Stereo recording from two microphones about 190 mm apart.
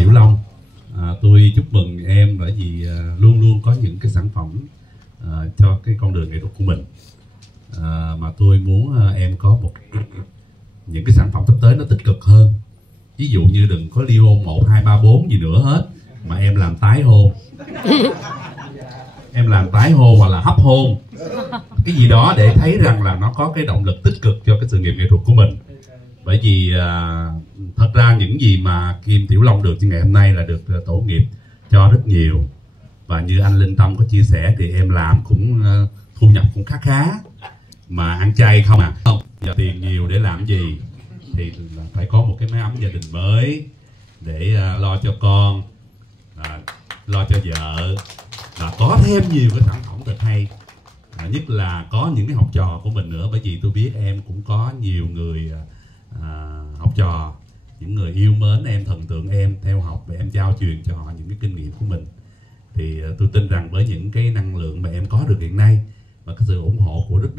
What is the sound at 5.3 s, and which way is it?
Speech, 25° right (ahead or behind).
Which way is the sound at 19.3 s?
25° right (ahead or behind).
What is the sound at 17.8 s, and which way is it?
Speech, 35° left (ahead or behind).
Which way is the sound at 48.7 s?
30° right (ahead or behind).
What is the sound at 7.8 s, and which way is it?
Speech, 25° right (ahead or behind).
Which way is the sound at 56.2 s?
30° right (ahead or behind).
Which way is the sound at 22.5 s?
20° right (ahead or behind).